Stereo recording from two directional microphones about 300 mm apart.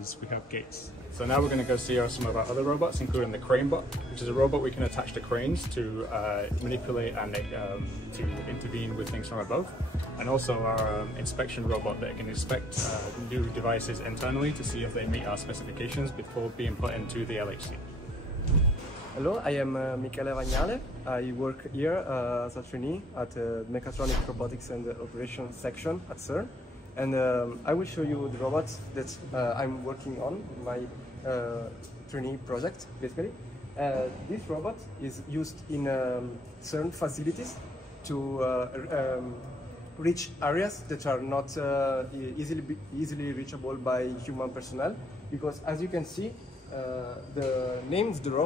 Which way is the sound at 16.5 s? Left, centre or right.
Centre.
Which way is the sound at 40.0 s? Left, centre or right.
Centre.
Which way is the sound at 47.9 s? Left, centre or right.
Left.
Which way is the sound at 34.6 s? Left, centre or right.
Centre.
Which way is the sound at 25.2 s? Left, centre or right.
Centre.